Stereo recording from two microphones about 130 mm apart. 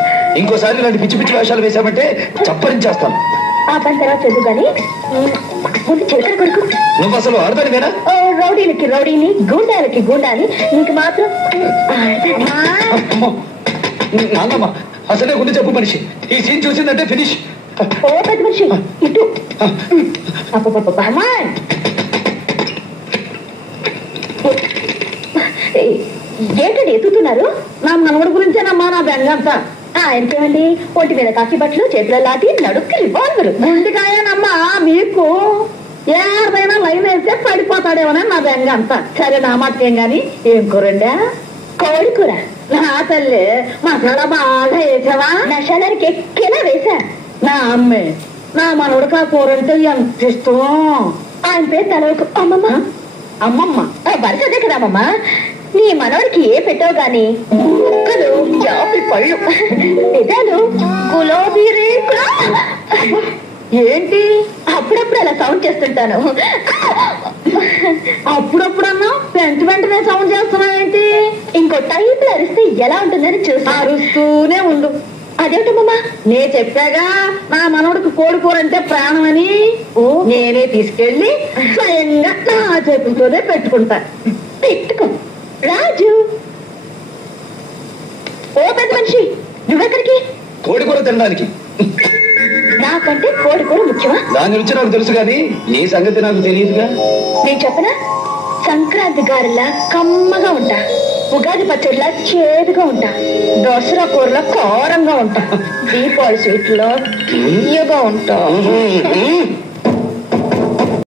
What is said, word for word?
ఇంకోసారి ఇలాంటి పిచ్చి పిచ్చి వేషాలు వేసామంటే చప్పరించేస్తాను. ఆ పని తర్వాత చదువు కానీ ముందు చిలకడ కొడుకు. నువ్వు అసలు ఆడతానివేనా? రౌడీలకి రౌడీని, గూండాలకి గూండాలి, నీకు మాత్రం నాన్నమ్మ అసలే గుండె చెప్పు మనిషి. ఈ సీన్ చూసిందంటే ఫినిష్. ఓ పెద్ద మనిషి ఇటు. ఏంటండి ఎత్తుతున్నారు? నా మనవడి గురించేనమ్మా నా బెంగంతా. ఆయనకేమండి ఒంటి మీద కాకి బట్టలు, చేతిలో లాటి, నడుక్కి రివాల్వరు. ముందుకాయనమ్మా మీకు ఏదైనా లైన్ వేస్తే పడిపోతాడేమోనని నా బెంగ అంతా. సరే నా మాటకేం గాని ఏం కూరండా? కోడి కూర. నా తల్లి మసాలా బాగా వేసావా? నషాలానికి ఎక్కేలా వేసా. నా అమ్మే నా మనవడికి ఆ కూర అంటే ఎంత ఇష్టం. ఆయన పేరు తలవకు. అమ్మమ్మ అమ్మమ్మ వరుసదే కదా అమ్మమ్మ. నీ మనవడికి ఏ పెట్టావు గాని ముక్కలు, జాఫీ పళ్ళు, పెదాలు, గులాబీ రేకులు. ఏంటి అప్పుడప్పుడు అలా సౌండ్ చేస్తుంటాను. అప్పుడప్పుడన్నా వెంట వెంటనే సౌండ్ చేస్తున్నావు ఏంటి? ఇంకో టైప్ లో అరిస్తే ఎలా ఉంటుందని చూసి అరుస్తూనే ఉండు. అదేమిటమ్మా? నే చెప్పాగా నా మనవడికి కోడి కూర అంటే ప్రాణం అని. నేనే తీసుకెళ్లి స్వయంగా నా చేతులతోనే పెట్టుకుంటా. పెట్టుకో రాజు. ఓ పెద్ద మనిషి నువ్వెక్కడికి? కోడి కూర తినడానికి. నాకంటే కోడి కూర ముఖ్యమా? దాని రుచి నాకు తెలుసు కానీ నీ సంగతి నాకు తెలియదుగా. నేను చెప్పనా? సంక్రాంతి గారెలా కమ్మగా ఉంటా, ఉగాది పచ్చడిలా చేదుగా ఉంటా, దసరా కూరలో కారంగా ఉంటా, దీపావళి స్వీట్లో తీయగా ఉంటా.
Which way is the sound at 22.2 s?
25° left (ahead or behind).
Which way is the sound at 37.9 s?
30° left (ahead or behind).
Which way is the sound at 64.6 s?
30° left (ahead or behind).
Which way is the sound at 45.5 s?
30° left (ahead or behind).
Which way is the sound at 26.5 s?
35° left (ahead or behind).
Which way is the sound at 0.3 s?
30° left (ahead or behind).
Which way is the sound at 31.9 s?
30° left (ahead or behind).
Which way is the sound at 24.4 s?
30° left (ahead or behind).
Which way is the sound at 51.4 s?
30° left (ahead or behind).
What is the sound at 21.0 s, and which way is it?
Speech, 30° left (ahead or behind).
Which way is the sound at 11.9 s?
30° left (ahead or behind).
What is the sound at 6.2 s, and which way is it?
Speech, 30° left (ahead or behind).